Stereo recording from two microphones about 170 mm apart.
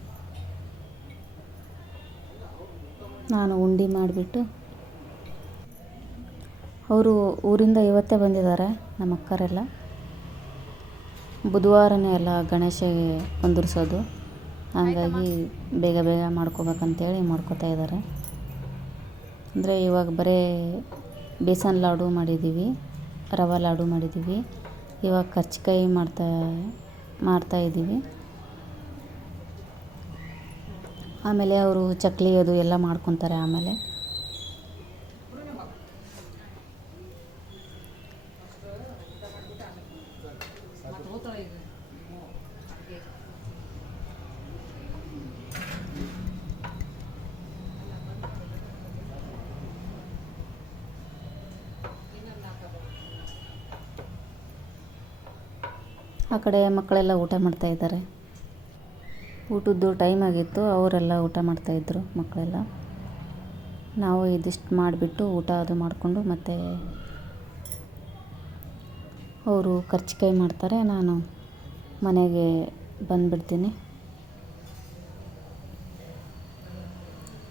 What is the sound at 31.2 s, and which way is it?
Speech, 20° right (ahead or behind).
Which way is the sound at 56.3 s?
20° right (ahead or behind).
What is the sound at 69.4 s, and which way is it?
A woman's voice, 20° right (ahead or behind).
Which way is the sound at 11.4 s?
20° right (ahead or behind).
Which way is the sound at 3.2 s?
20° right (ahead or behind).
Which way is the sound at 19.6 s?
20° right (ahead or behind).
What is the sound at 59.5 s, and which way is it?
Speech, 15° right (ahead or behind).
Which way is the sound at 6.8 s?
15° right (ahead or behind).